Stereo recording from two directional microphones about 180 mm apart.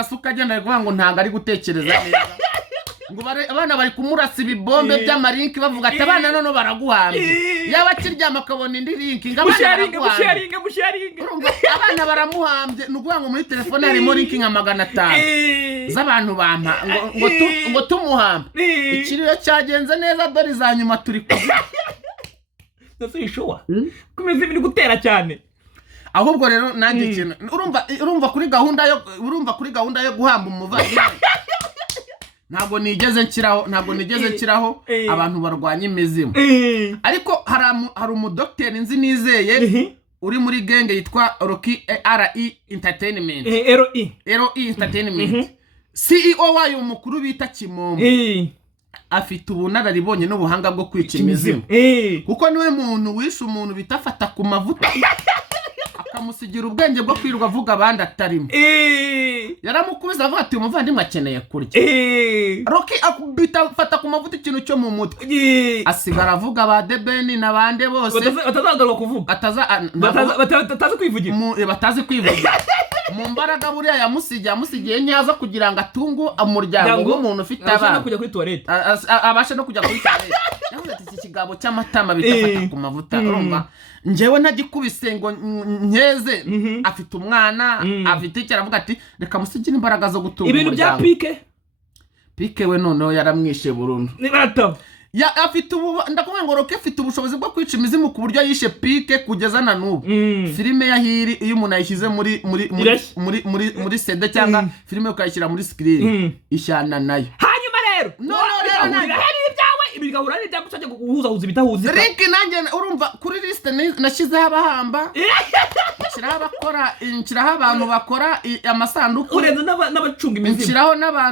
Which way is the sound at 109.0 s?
50° right (ahead or behind).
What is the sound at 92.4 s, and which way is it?
Speech, 15° right (ahead or behind).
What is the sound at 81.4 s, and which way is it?
Speech, 15° right (ahead or behind).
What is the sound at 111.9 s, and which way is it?
Speech, 20° right (ahead or behind).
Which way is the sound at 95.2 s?
20° right (ahead or behind).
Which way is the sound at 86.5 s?
5° left (ahead or behind).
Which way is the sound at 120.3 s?
Centre (ahead or behind).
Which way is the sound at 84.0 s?
25° right (ahead or behind).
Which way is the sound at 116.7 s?
20° right (ahead or behind).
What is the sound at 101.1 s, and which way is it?
Speech, 20° right (ahead or behind).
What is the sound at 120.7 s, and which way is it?
Speech, 20° right (ahead or behind).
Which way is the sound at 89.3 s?
15° right (ahead or behind).